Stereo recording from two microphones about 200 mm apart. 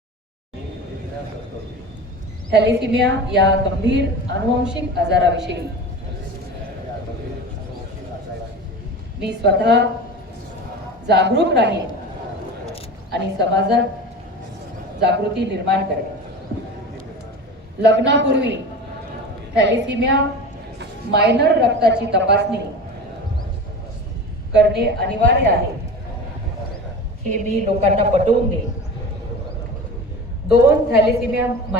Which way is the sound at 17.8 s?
60° right (ahead or behind).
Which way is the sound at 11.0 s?
60° right (ahead or behind).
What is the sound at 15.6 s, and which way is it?
A woman's voice, 55° right (ahead or behind).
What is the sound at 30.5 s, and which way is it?
A woman's voice, 55° left (ahead or behind).